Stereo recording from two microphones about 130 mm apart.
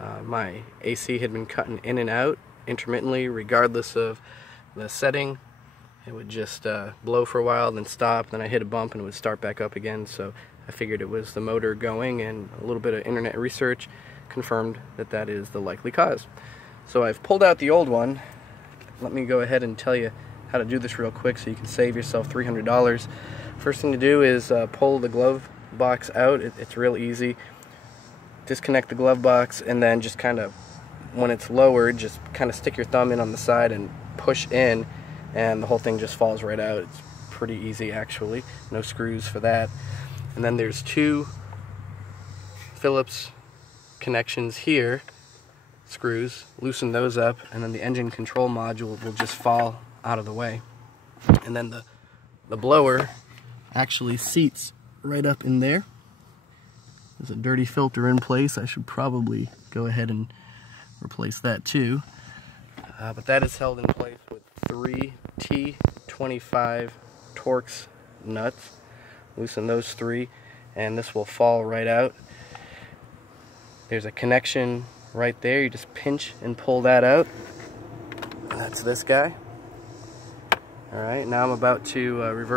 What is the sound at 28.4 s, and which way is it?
Speech, 5° left (ahead or behind).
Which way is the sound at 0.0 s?
5° right (ahead or behind).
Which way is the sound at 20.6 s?
Centre (ahead or behind).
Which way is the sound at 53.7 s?
35° right (ahead or behind).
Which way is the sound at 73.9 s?
5° right (ahead or behind).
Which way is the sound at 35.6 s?
15° left (ahead or behind).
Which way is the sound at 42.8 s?
5° right (ahead or behind).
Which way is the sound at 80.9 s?
30° right (ahead or behind).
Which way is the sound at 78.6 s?
25° right (ahead or behind).